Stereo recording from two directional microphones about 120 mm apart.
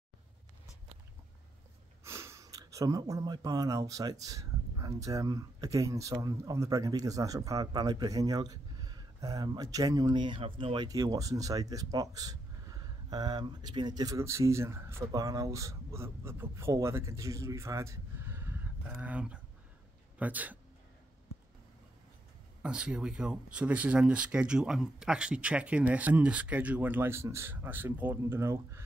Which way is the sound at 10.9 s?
30° right (ahead or behind).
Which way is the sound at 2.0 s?
25° right (ahead or behind).